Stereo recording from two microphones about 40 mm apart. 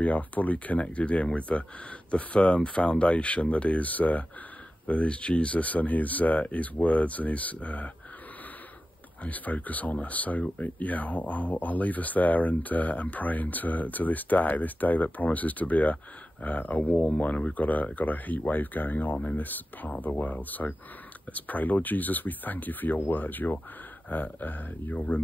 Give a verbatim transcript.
We are fully connected in with the, the firm foundation that is, uh, that is Jesus and his, uh, his words and his, uh, and his focus on us. So yeah, I'll, I'll, I'll leave us there and, uh, and pray into to this day, this day that promises to be a, uh, a warm one. And we've got a, got a heat wave going on in this part of the world. So let's pray. Lord Jesus, we thank you for your words, your, uh, uh, your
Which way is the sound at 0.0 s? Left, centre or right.
Left.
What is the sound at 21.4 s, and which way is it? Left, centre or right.
Speech, left.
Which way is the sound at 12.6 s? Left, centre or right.
Left.